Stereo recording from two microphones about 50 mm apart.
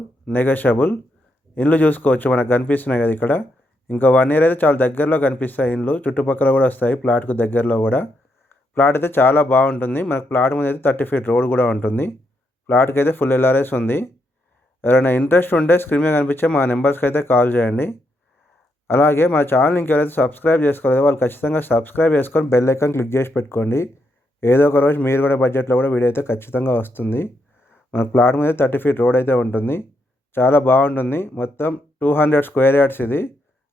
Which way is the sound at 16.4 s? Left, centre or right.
Left.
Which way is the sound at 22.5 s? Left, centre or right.
Left.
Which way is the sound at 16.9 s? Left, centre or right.
Left.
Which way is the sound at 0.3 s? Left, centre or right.
Left.